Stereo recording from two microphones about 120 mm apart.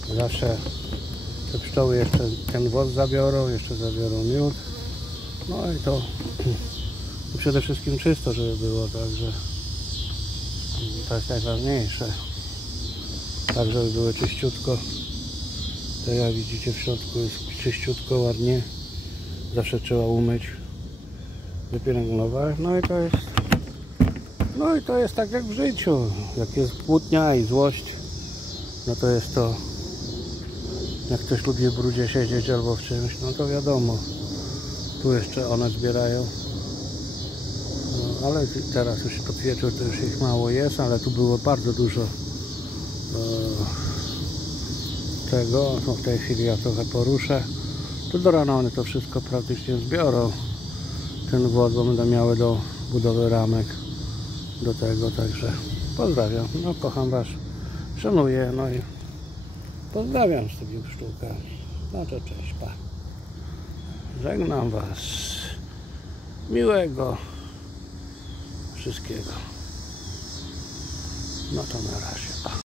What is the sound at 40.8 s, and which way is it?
Speech, 40° left (ahead or behind).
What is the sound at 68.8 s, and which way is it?
Speech, 5° right (ahead or behind).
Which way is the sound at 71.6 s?
10° right (ahead or behind).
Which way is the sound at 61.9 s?
80° right.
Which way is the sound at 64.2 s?
10° right (ahead or behind).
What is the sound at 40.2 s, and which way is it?
Speech, 20° left (ahead or behind).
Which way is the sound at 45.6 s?
5° left (ahead or behind).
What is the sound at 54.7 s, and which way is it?
Speech, 15° left (ahead or behind).